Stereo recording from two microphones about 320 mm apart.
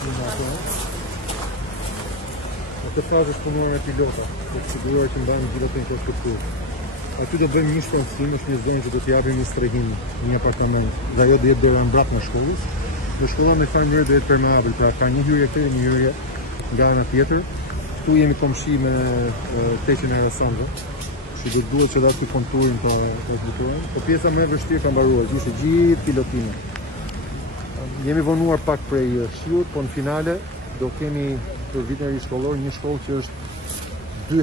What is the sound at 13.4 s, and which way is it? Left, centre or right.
Speech, left.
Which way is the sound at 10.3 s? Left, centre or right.
Left.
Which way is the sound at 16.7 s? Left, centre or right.
Left.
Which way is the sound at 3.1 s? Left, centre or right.
Left.